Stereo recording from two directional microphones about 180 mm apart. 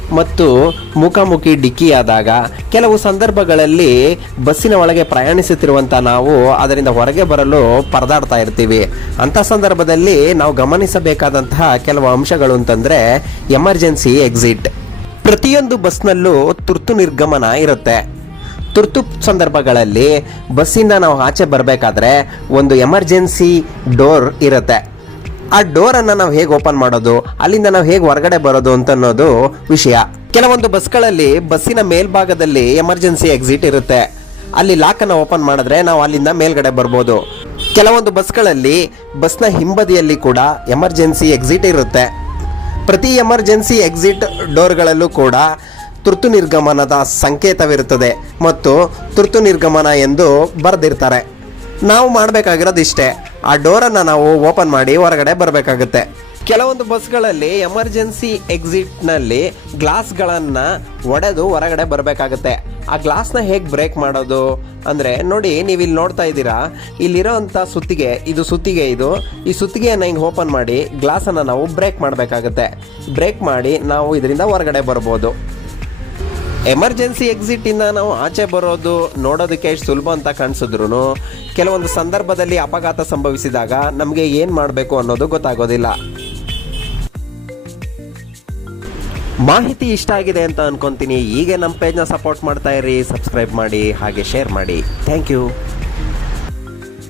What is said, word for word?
ಮತ್ತು ಮುಖಾಮುಖಿ ಡಿಕ್ಕಿಯಾದಾಗ, ಕೆಲವು ಸಂದರ್ಭಗಳಲ್ಲಿ ಬಸ್ಸಿನ ಒಳಗೆ ಪ್ರಯಾಣಿಸುತ್ತಿರುವಂತ ನಾವು ಅದರಿಂದ ಹೊರಗೆ ಬರಲು ಪರದಾಡ್ತಾ ಇರ್ತೀವಿ. ಅಂತ ಸಂದರ್ಭದಲ್ಲಿ ನಾವು ಗಮನಿಸಬೇಕಾದಂತಹ ಕೆಲವು ಅಂಶಗಳು ಅಂತಂದ್ರೆ ಎಮರ್ಜೆನ್ಸಿ ಎಕ್ಸಿಟ್. ಪ್ರತಿಯೊಂದು ಬಸ್ನಲ್ಲೂ ತುರ್ತು ನಿರ್ಗಮನ ಇರುತ್ತೆ. ತುರ್ತು ಸಂದರ್ಭಗಳಲ್ಲಿ ಬಸ್ಸಿಂದ ನಾವು ಆಚೆ ಬರಬೇಕಾದ್ರೆ ಒಂದು ಎಮರ್ಜೆನ್ಸಿ ಡೋರ್ ಇರುತ್ತೆ. ಆ ಡೋರ್ ಅನ್ನ ನಾವು ಹೇಗೆ ಓಪನ್ ಮಾಡೋದು, ಅಲ್ಲಿಂದ ನಾವು ಹೇಗೆ ಹೊರಗಡೆ ಬರೋದು ಅಂತ ಅನ್ನೋದು ವಿಷಯ. ಕೆಲವೊಂದು ಬಸ್ಗಳಲ್ಲಿ ಬಸ್ಸಿನ ಮೇಲ್ಭಾಗದಲ್ಲಿ ಎಮರ್ಜೆನ್ಸಿ ಎಕ್ಸಿಟ್ ಇರುತ್ತೆ. ಅಲ್ಲಿ ಲಾಕ್ ಅನ್ನ ಓಪನ್ ಮಾಡಿದ್ರೆ ನಾವು ಅಲ್ಲಿಂದ ಮೇಲ್ಗಡೆ ಬರ್ಬೋದು. ಕೆಲವೊಂದು ಬಸ್ಗಳಲ್ಲಿ ಬಸ್ನ ಹಿಂಬದಿಯಲ್ಲಿ ಕೂಡ ಎಮರ್ಜೆನ್ಸಿ ಎಕ್ಸಿಟ್ ಇರುತ್ತೆ. ಪ್ರತಿ ಎಮರ್ಜೆನ್ಸಿ ಎಕ್ಸಿಟ್ ಡೋರ್ಗಳಲ್ಲೂ ಕೂಡ ತುರ್ತು ನಿರ್ಗಮನದ ಸಂಕೇತವಿರುತ್ತದೆ ಮತ್ತು ತುರ್ತು ನಿರ್ಗಮನ ಎಂದು ಬರೆದಿರ್ತಾರೆ. ನಾವು ಮಾಡಬೇಕಾಗಿರೋದು ಇಷ್ಟೇ, ಆ ಡೋರನ್ನು ನಾವು ಓಪನ್ ಮಾಡಿ ಹೊರಗಡೆ ಬರಬೇಕಾಗುತ್ತೆ. ಕೆಲವೊಂದು ಬಸ್ಗಳಲ್ಲಿ ಎಮರ್ಜೆನ್ಸಿ ಎಕ್ಸಿಟ್ನಲ್ಲಿ ಗ್ಲಾಸ್ಗಳನ್ನು ಒಡೆದು ಹೊರಗಡೆ ಬರಬೇಕಾಗುತ್ತೆ. ಆ ಗ್ಲಾಸ್ನ ಹೇಗೆ ಬ್ರೇಕ್ ಮಾಡೋದು ಅಂದರೆ ನೋಡಿ, ನೀವು ಇಲ್ಲಿ ನೋಡ್ತಾ ಇದ್ದೀರಾ, ಇಲ್ಲಿರೋ ಅಂಥ ಸುತ್ತಿಗೆ, ಇದು ಸುತ್ತಿಗೆ, ಇದು ಈ ಸುತ್ತಿಗೆಯನ್ನು ಹಿಂಗೆ ಓಪನ್ ಮಾಡಿ ಗ್ಲಾಸನ್ನು ನಾವು ಬ್ರೇಕ್ ಮಾಡಬೇಕಾಗುತ್ತೆ. ಬ್ರೇಕ್ ಮಾಡಿ ನಾವು ಇದರಿಂದ ಹೊರಗಡೆ ಬರ್ಬೋದು. ಎಮರ್ಜೆನ್ಸಿ ಎಕ್ಸಿಟಿಂದ ನಾವು ಆಚೆ ಬರೋದು ನೋಡೋದಕ್ಕೆ ಎಷ್ಟು ಸುಲಭ ಅಂತ ಕಾಣಿಸಿದ್ರು ಕೆಲವೊಂದು ಸಂದರ್ಭದಲ್ಲಿ ಅಪಘಾತ ಸಂಭವಿಸಿದಾಗ ನಮಗೆ ಏನು ಮಾಡಬೇಕು ಅನ್ನೋದು ಗೊತ್ತಾಗೋದಿಲ್ಲ. ಮಾಹಿತಿ ಇಷ್ಟ ಆಗಿದೆ ಅಂತ ಅನ್ಕೊಂತೀನಿ. ಹೀಗೆ ನಮ್ಮ ಪೇಜ್ನ ಸಪೋರ್ಟ್ ಮಾಡ್ತಾ ಇರಿ, ಸಬ್ಸ್ಕ್ರೈಬ್ ಮಾಡಿ, ಹಾಗೆ ಶೇರ್ ಮಾಡಿ. Thank you.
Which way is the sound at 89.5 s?
35° left (ahead or behind).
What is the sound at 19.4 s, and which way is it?
A man's voice, 35° left (ahead or behind).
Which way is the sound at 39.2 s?
30° left (ahead or behind).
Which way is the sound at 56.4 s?
35° left (ahead or behind).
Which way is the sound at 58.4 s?
40° left (ahead or behind).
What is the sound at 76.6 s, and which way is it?
Speech, 40° left (ahead or behind).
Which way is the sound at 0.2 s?
35° left (ahead or behind).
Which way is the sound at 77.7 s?
35° left (ahead or behind).